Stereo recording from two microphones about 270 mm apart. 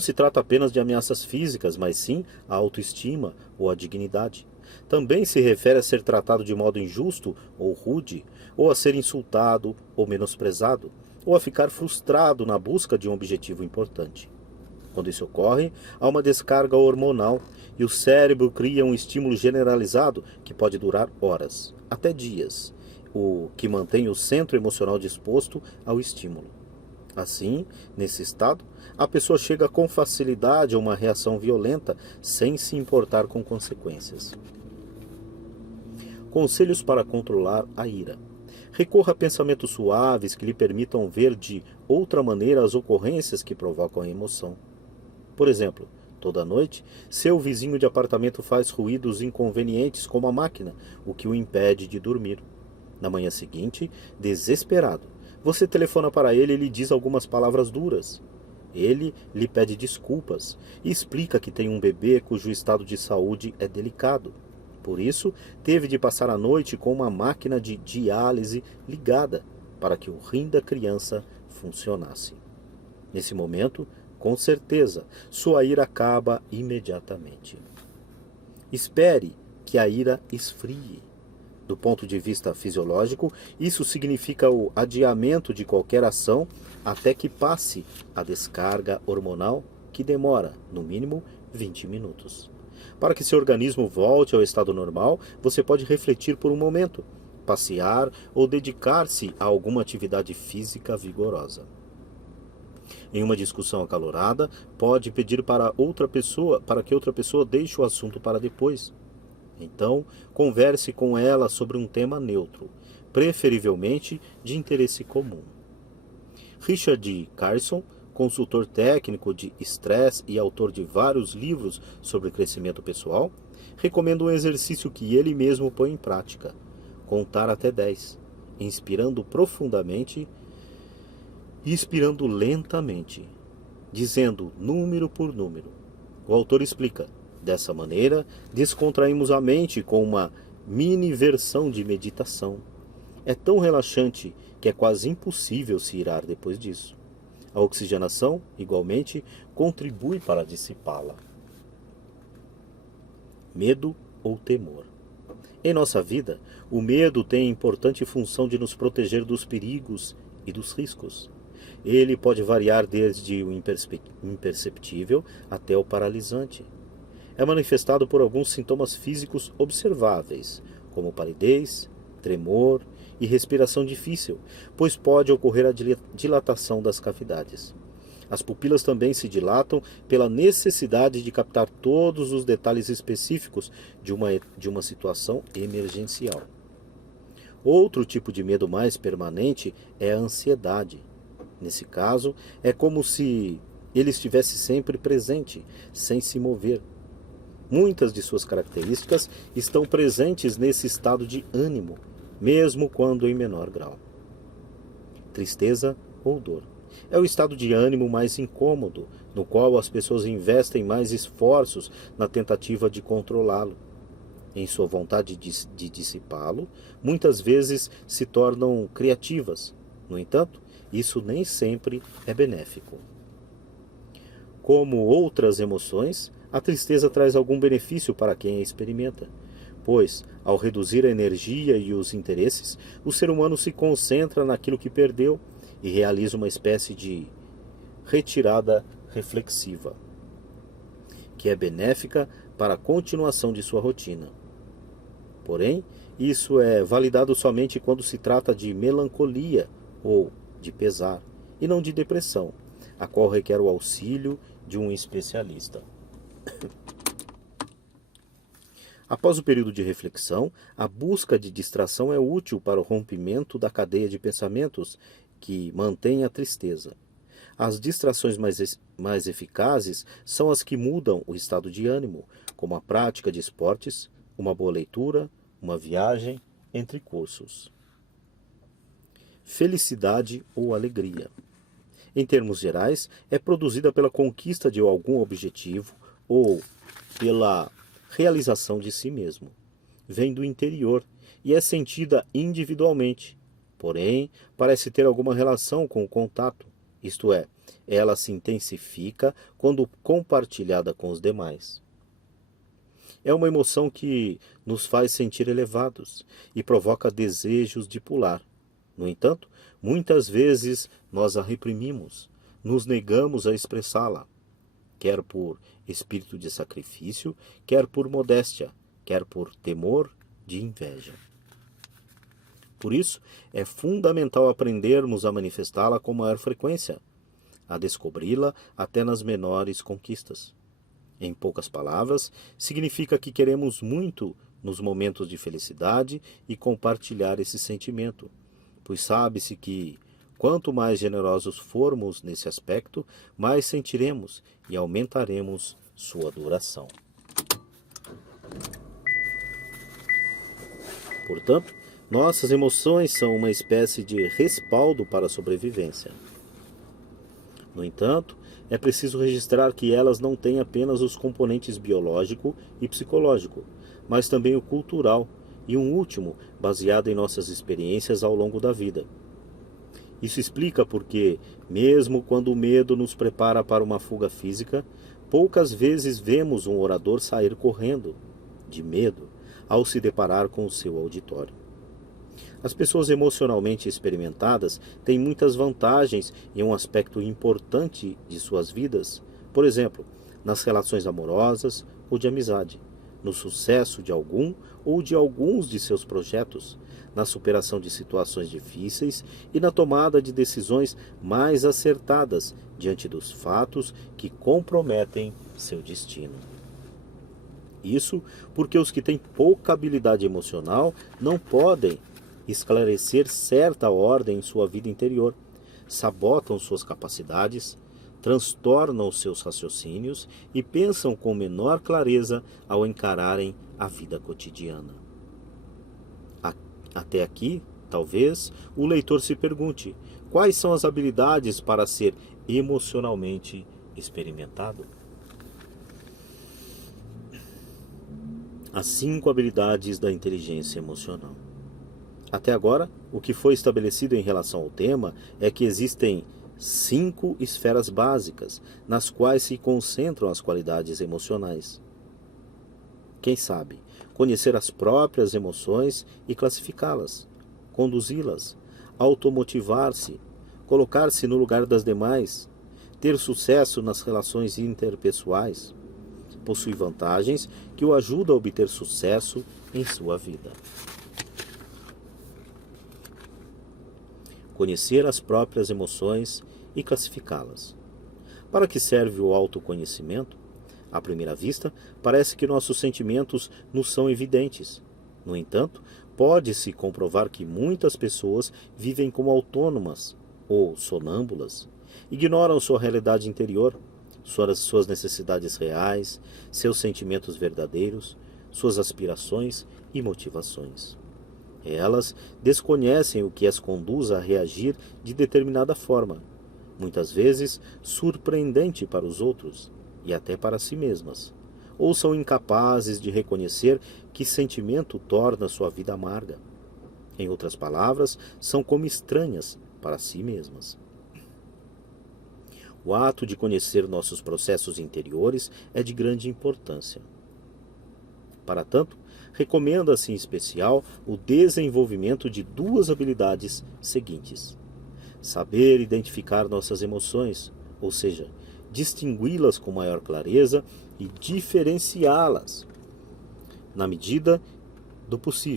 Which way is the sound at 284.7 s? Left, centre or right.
Right.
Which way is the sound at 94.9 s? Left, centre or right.
Right.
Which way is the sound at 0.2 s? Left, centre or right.
Right.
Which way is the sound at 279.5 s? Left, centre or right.
Right.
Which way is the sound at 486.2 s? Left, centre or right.
Right.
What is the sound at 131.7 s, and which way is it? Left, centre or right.
Speech, right.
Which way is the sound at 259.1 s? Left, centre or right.
Right.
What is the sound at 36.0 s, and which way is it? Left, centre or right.
Speech, right.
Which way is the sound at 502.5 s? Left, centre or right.
Right.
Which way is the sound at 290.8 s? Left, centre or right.
Right.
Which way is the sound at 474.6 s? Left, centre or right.
Right.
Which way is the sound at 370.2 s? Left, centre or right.
Right.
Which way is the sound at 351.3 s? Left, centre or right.
Right.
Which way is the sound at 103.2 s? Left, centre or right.
Right.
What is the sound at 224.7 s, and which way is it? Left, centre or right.
Speech, right.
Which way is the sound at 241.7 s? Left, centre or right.
Right.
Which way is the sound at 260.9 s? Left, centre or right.
Right.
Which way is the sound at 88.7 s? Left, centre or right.
Right.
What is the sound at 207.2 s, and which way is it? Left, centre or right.
Speech, right.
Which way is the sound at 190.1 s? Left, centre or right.
Right.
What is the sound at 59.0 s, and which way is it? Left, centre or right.
Speech, right.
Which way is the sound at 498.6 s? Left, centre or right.
Right.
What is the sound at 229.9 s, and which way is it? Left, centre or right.
Speech, right.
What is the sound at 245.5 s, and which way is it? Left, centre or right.
Speech, right.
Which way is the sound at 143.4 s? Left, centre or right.
Right.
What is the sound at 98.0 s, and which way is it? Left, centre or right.
Speech, right.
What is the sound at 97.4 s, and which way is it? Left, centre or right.
Speech, centre.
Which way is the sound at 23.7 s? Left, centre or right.
Right.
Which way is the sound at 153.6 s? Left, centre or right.
Right.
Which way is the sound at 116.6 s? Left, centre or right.
Right.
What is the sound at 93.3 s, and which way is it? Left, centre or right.
Speech, right.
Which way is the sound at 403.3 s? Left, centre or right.
Right.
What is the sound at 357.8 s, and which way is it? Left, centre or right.
Speech, right.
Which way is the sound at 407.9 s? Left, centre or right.
Right.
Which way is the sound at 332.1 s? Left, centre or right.
Right.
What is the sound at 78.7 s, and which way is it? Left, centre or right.
Speech, right.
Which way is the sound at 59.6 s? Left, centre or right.
Right.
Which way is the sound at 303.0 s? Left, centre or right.
Right.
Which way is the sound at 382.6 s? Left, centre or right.
Right.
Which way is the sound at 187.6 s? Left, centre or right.
Right.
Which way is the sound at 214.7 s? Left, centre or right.
Right.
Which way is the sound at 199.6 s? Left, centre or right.
Right.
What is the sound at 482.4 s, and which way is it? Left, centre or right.
Speech, right.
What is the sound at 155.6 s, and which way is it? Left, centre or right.
Speech, right.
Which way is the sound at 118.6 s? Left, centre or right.
Right.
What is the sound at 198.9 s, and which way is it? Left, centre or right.
Speech, centre.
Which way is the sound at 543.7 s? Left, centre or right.
Right.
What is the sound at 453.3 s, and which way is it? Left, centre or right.
Speech, right.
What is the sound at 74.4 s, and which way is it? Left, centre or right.
Speech, right.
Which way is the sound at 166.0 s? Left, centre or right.
Right.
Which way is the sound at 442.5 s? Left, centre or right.
Right.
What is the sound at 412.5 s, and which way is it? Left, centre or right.
Speech, right.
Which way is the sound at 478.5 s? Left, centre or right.
Right.